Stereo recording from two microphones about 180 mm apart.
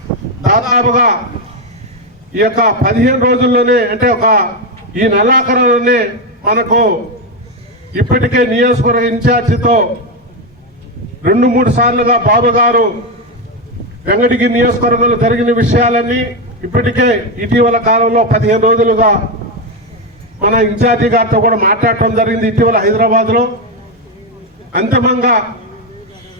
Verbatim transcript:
దాదాపుగా ఈ యొక్క పదిహేను రోజుల్లోనే అంటే ఒక ఈ నెలాఖరులోనే మనకు ఇప్పటికే నియోజకవర్గ ఇన్ఛార్జితో రెండు మూడు సార్లుగా బాబు గారు వెంకటగిరి నియోజకవర్గంలో జరిగిన విషయాలన్నీ ఇప్పటికే ఇటీవల కాలంలో పదిహేను రోజులుగా మన ఇన్ఛార్జి గారితో కూడా మాట్లాడటం జరిగింది ఇటీవల హైదరాబాద్ లో. అంతిమంగా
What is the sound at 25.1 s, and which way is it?
A man's voice, 50° right (ahead or behind).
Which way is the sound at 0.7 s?
55° right (ahead or behind).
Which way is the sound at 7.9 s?
55° right (ahead or behind).